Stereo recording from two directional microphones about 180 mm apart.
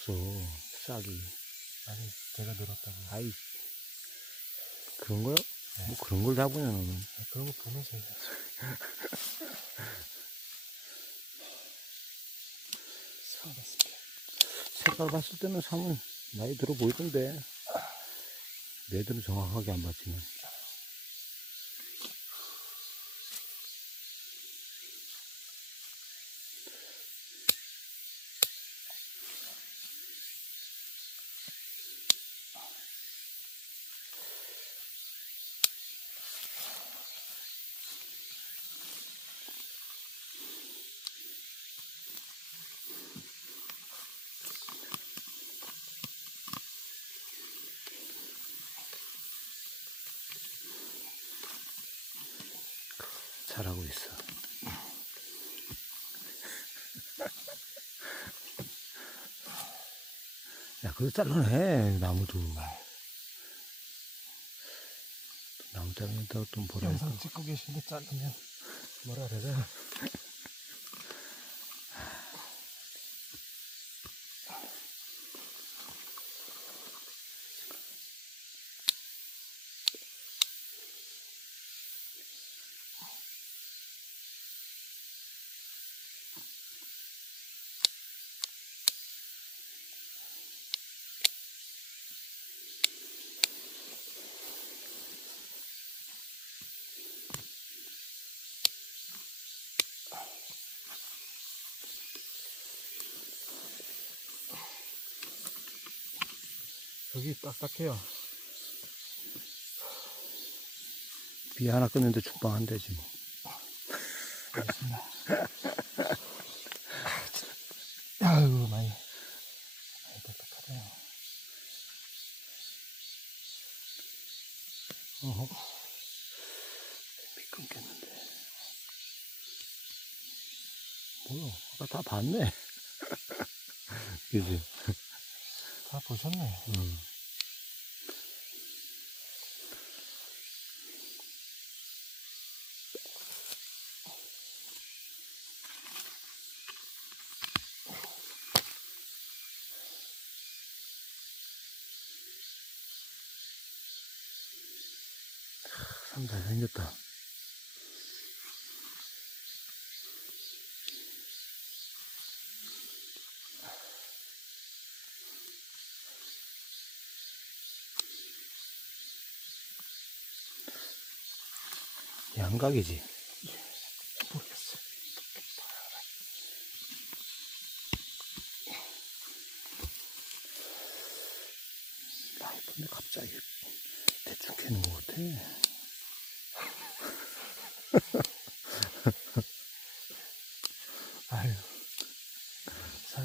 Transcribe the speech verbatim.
또 싹이. 아니 제가 늘었다고. 아이 그런 거요? 네. 뭐 그런 걸 다 보냐 너는. 아, 그런 거 보면서 상 봤습니다. 색깔 봤을 때는 상은 많이 들어 보이던데 내들은 정확하게 안 봤지만. 잘하고 있어. 야, 그거 잘라내, 나무도. 나무 자르면 또 뭐라 할까? 영상 찍고 계신데 자르면 뭐라 그러자. 여기 딱딱해요. 비 하나 끄는데 죽방한데 지금. 알겠습니다. 아이고 많이 많이 딱딱하네요. 어허. 비 끊겠는데. 뭐야? 아까 다 봤네. 그지? 다 보셨네. 응. 참 잘생겼다. 양각이지? 모르겠어. 나 근데 갑자기 대충 캐는 것 같아. 아유.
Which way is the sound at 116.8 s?
5° left (ahead or behind).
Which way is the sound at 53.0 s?
Centre (ahead or behind).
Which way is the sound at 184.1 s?
20° left (ahead or behind).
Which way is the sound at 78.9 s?
Centre (ahead or behind).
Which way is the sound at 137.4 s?
Centre (ahead or behind).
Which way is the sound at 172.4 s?
5° left (ahead or behind).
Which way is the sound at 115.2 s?
15° left (ahead or behind).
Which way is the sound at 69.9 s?
Centre (ahead or behind).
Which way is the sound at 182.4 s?
20° left (ahead or behind).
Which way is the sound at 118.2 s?
10° right (ahead or behind).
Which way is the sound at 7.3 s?
30° right (ahead or behind).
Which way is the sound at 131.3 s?
5° left (ahead or behind).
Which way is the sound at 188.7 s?
25° left (ahead or behind).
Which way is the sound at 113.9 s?
5° left (ahead or behind).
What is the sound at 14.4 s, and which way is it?
Stir, 15° right (ahead or behind).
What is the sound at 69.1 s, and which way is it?
Speech, 20° right (ahead or behind).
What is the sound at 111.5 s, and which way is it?
Speech, 5° left (ahead or behind).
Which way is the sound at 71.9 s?
5° left (ahead or behind).